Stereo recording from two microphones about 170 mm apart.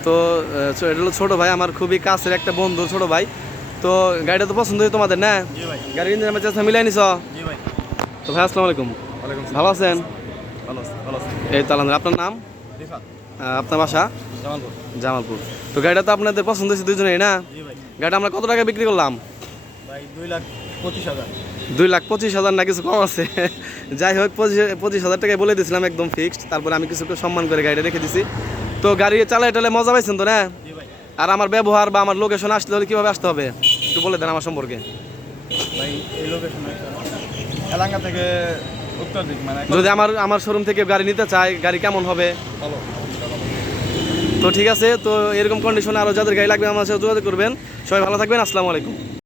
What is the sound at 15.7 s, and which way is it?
Speech, centre (ahead or behind).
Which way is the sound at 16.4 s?
15° left (ahead or behind).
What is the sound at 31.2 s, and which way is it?
A man's voice, 5° left (ahead or behind).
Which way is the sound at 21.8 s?
10° left (ahead or behind).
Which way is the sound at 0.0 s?
5° left (ahead or behind).